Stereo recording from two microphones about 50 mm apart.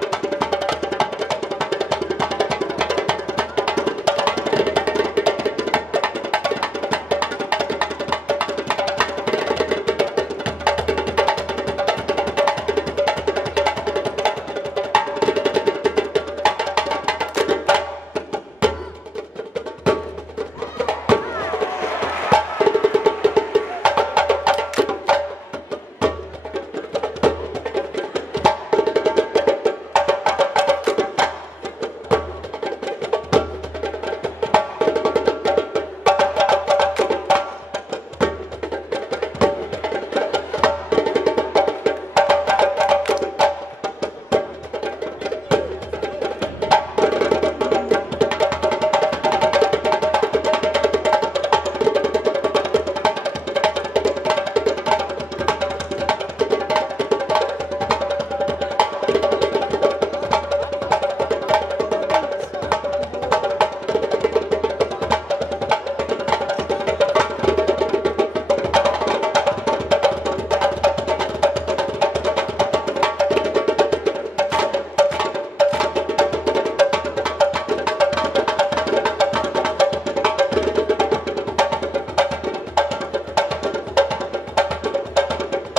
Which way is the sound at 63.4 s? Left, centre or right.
Right.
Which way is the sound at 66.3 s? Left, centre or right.
Right.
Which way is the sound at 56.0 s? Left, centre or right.
Right.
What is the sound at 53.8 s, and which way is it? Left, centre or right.
Music, right.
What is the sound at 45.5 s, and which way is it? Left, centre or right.
Music, right.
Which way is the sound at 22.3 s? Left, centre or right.
Right.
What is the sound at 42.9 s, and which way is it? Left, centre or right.
Music, right.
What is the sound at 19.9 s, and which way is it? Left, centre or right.
Music, right.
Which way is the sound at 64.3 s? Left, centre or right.
Right.